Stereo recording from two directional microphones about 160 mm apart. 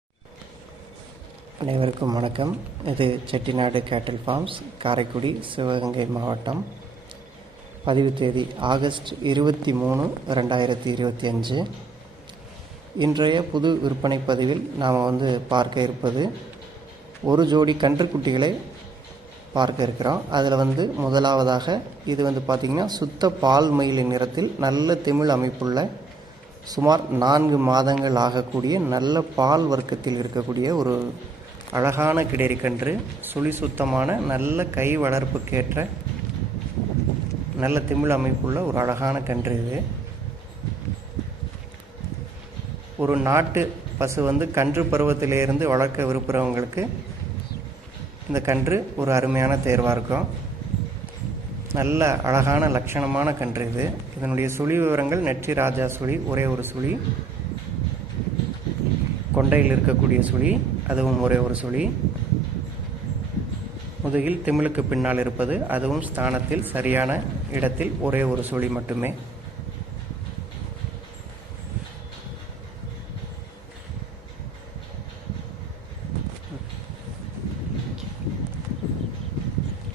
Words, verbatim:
அனைவருக்கும் வணக்கம். இது செட்டிநாடு கேட்டில் ஃபார்ம்ஸ், காரைக்குடி, சிவகங்கை மாவட்டம். பதிவு தேதி ஆகஸ்ட் இருபத்தி மூணு ரெண்டாயிரத்தி இருபத்தி அஞ்சு. இன்றைய புது விற்பனை பதிவில் நாம் வந்து பார்க்க இருப்பது ஒரு ஜோடி கன்றுக்குட்டிகளை பார்க்க இருக்கிறோம். அதில் வந்து முதலாவதாக இது வந்து பார்த்திங்கன்னா சுத்த பால் மயிலின் நிறத்தில் நல்ல திமிழ் அமைப்புள்ள சுமார் நான்கு மாதங்கள் ஆகக்கூடிய நல்ல பால் வர்க்கத்தில் இருக்கக்கூடிய ஒரு அழகான கிடேரி கன்று. சுழி சுத்தமான நல்ல கை வளர்ப்புக்கேற்ற நல்ல திமிழ் அமைப்புள்ள ஒரு அழகான கன்று. இது ஒரு நாட்டு பசு வந்து கன்று பருவத்திலிருந்து வளர்க்க விரும்புகிறவங்களுக்கு இந்த கன்று ஒரு அருமையான தேர்வாக இருக்கும். நல்ல அழகான லட்சணமான கன்று இது. இதனுடைய சுழி விவரங்கள் நெற்றி ராஜா சுழி, ஒரே ஒரு சுழி, கொண்டையில் இருக்கக்கூடிய சுழி அதுவும் ஒரே ஒரு சுழி, முதுகில் திமிழுக்கு பின்னால் இருப்பது அதுவும் ஸ்தானத்தில் சரியான இடத்தில் ஒரே ஒரு சுழி மட்டுமே.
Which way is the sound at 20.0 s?
25° right (ahead or behind).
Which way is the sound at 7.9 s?
30° right (ahead or behind).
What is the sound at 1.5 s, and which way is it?
Speech, 35° right (ahead or behind).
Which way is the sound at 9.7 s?
15° right (ahead or behind).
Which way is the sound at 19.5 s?
25° right (ahead or behind).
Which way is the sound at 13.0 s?
30° right (ahead or behind).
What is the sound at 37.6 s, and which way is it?
Speech, 15° right (ahead or behind).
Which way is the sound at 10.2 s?
30° right (ahead or behind).